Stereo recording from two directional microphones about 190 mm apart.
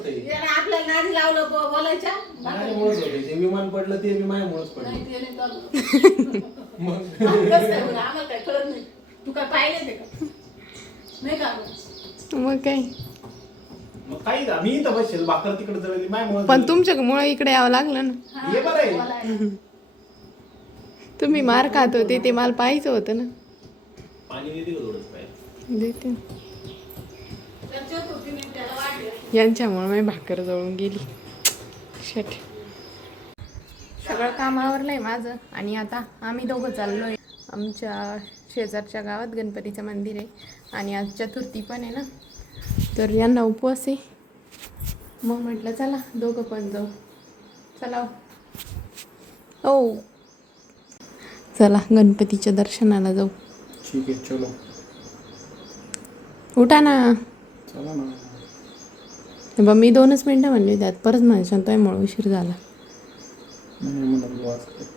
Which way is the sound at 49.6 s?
5° right (ahead or behind).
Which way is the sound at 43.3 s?
5° right (ahead or behind).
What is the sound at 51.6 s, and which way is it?
A woman's voice, centre (ahead or behind).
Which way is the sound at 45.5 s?
5° left (ahead or behind).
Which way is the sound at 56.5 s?
5° left (ahead or behind).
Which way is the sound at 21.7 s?
15° left (ahead or behind).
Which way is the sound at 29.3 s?
10° left (ahead or behind).